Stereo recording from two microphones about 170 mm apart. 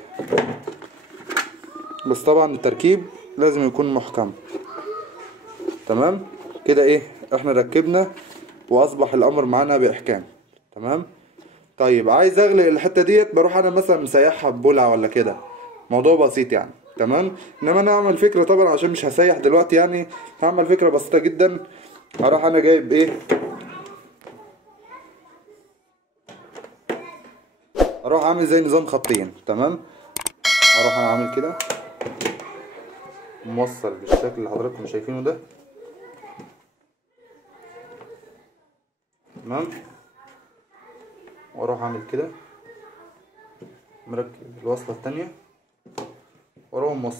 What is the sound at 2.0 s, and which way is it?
A man's voice, 35° right (ahead or behind).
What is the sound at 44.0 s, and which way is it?
Speech, 15° right (ahead or behind).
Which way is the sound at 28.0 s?
35° right (ahead or behind).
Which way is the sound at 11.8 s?
40° right (ahead or behind).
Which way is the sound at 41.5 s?
15° right (ahead or behind).